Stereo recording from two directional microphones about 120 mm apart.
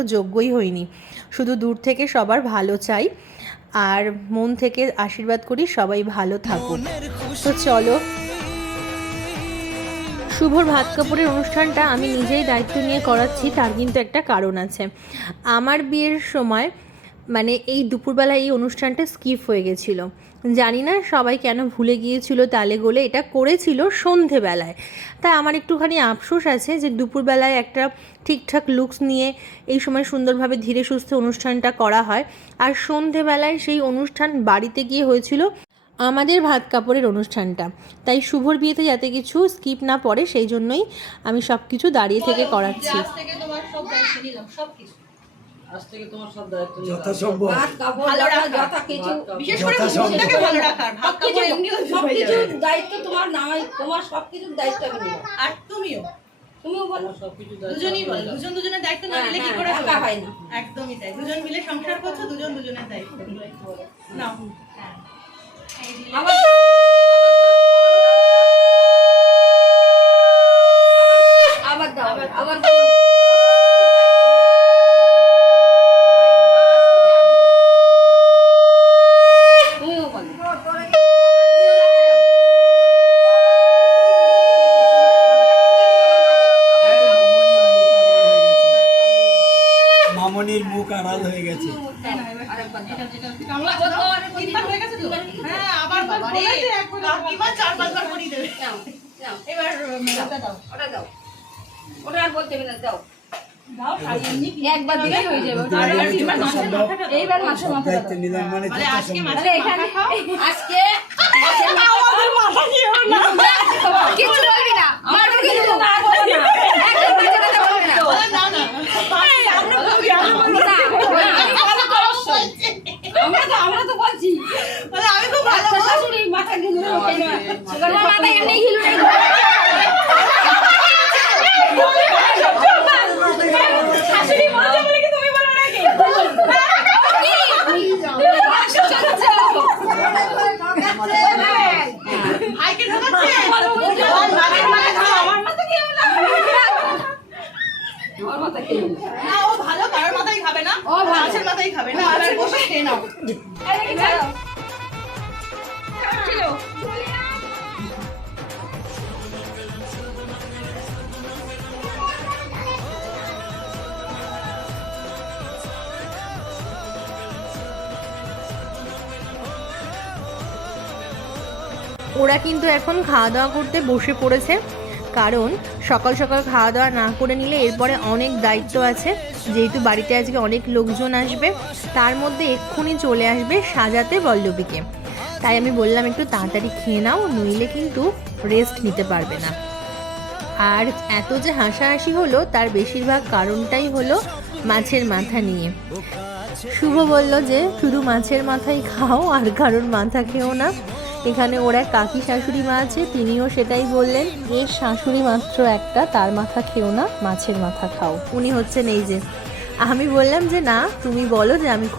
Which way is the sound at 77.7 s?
40° right (ahead or behind).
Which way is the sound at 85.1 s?
10° left (ahead or behind).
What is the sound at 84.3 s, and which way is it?
Music, 50° right (ahead or behind).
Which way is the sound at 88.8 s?
45° right (ahead or behind).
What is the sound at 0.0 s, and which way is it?
A woman's voice, 25° right (ahead or behind).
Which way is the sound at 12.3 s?
30° right (ahead or behind).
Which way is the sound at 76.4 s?
40° right (ahead or behind).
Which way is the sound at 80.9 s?
40° right (ahead or behind).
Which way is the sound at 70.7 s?
50° right (ahead or behind).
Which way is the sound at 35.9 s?
40° right (ahead or behind).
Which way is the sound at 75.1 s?
45° right (ahead or behind).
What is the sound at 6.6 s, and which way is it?
Music, centre (ahead or behind).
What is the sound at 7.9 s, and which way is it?
Music, centre (ahead or behind).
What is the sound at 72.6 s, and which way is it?
Wind instrument, 50° right (ahead or behind).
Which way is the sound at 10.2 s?
35° right (ahead or behind).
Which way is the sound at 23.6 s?
20° right (ahead or behind).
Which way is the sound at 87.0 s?
10° left (ahead or behind).